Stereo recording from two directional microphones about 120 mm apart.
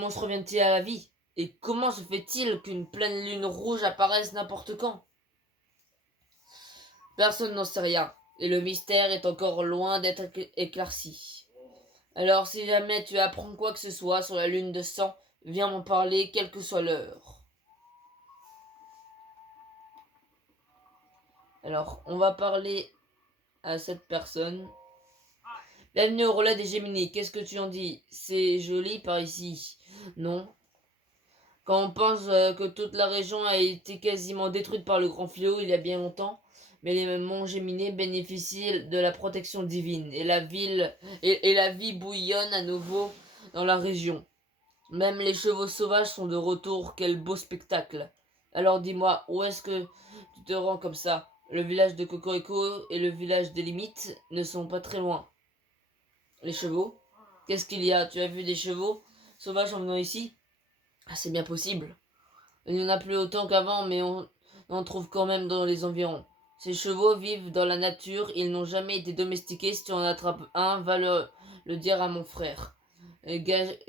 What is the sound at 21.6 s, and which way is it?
Speech, 55° right (ahead or behind).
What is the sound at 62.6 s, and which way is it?
Speech, 50° right (ahead or behind).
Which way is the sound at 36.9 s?
75° right (ahead or behind).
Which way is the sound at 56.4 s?
50° right (ahead or behind).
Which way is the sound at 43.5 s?
50° right (ahead or behind).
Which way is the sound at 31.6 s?
55° right (ahead or behind).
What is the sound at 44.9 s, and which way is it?
Speech, 45° right (ahead or behind).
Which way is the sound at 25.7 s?
60° right (ahead or behind).